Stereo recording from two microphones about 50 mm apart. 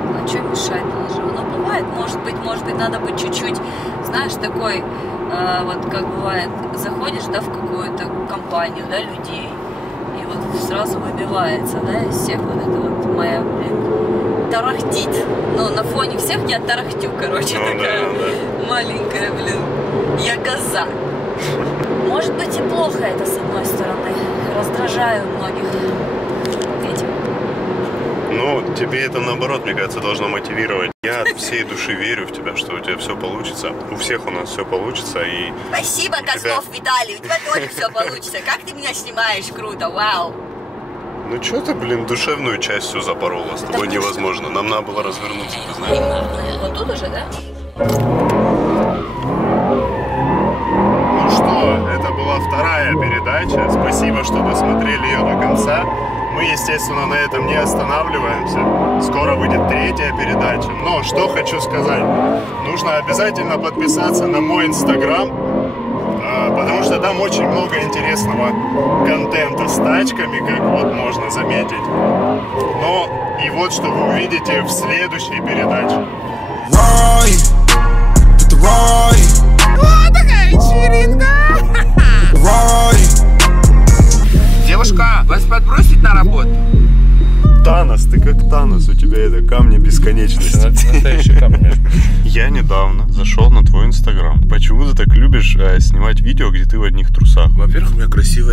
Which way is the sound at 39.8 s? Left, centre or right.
Centre.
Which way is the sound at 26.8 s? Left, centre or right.
Centre.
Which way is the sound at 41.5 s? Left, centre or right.
Centre.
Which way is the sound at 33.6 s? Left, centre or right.
Centre.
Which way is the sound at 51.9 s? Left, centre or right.
Centre.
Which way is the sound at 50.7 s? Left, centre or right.
Centre.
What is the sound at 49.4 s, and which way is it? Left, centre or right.
Vehicle, centre.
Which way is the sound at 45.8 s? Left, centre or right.
Centre.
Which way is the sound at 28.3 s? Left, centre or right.
Centre.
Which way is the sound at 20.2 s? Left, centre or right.
Centre.